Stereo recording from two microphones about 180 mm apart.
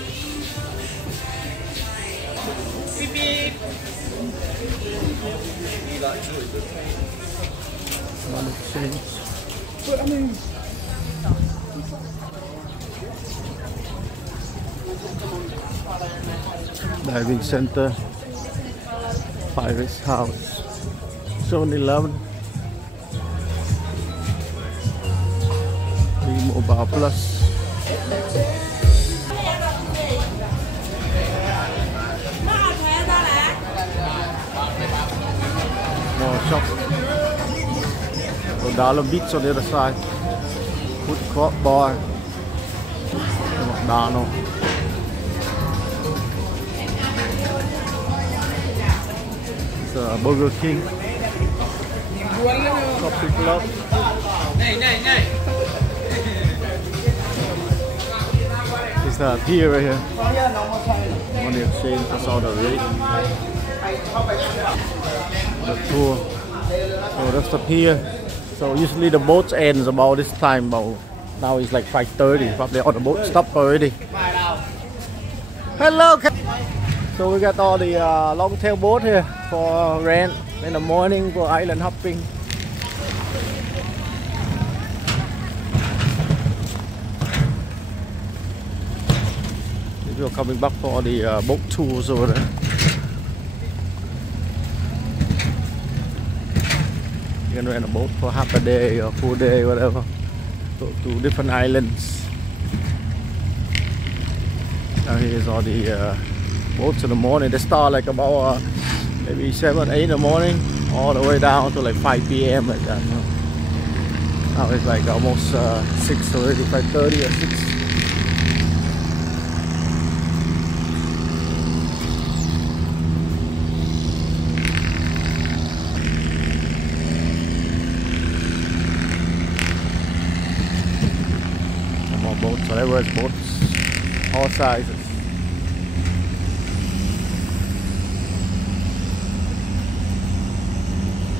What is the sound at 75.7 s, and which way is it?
Speech, 5° left (ahead or behind).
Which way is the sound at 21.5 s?
10° left (ahead or behind).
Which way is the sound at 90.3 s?
5° left (ahead or behind).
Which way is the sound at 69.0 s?
10° right (ahead or behind).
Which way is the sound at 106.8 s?
5° right (ahead or behind).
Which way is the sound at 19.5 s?
10° right (ahead or behind).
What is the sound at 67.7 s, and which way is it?
A man's voice, 25° right (ahead or behind).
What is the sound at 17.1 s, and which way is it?
Speech, 5° right (ahead or behind).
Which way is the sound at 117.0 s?
65° left (ahead or behind).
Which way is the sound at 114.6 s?
10° left (ahead or behind).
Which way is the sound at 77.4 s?
5° right (ahead or behind).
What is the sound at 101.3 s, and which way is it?
Speech, 5° left (ahead or behind).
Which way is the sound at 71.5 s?
20° right (ahead or behind).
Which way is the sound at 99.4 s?
20° right (ahead or behind).